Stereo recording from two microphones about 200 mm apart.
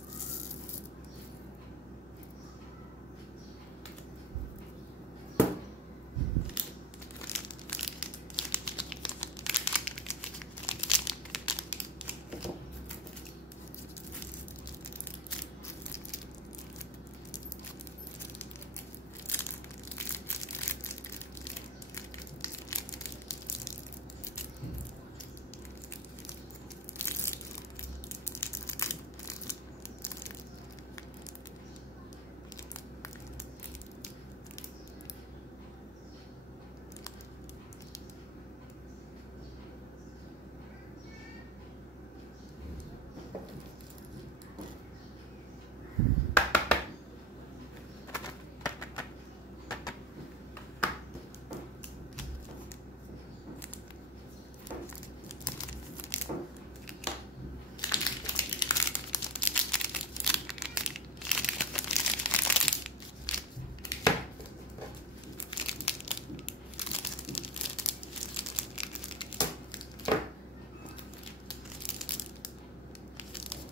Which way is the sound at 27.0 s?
10° left (ahead or behind).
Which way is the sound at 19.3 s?
10° left (ahead or behind).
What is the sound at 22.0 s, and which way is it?
Crumpling, 15° left (ahead or behind).